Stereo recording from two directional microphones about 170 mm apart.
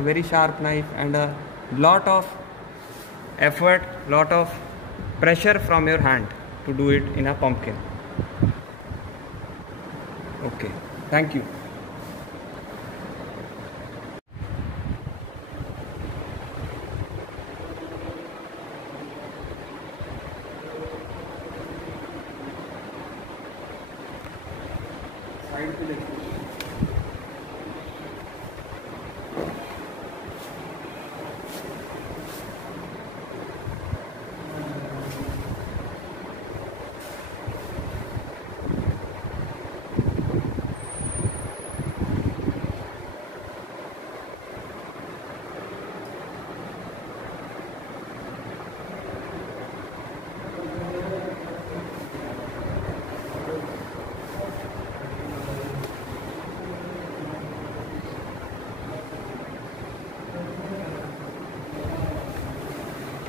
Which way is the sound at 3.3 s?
75° left (ahead or behind).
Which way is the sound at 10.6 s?
65° left (ahead or behind).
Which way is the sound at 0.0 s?
50° left (ahead or behind).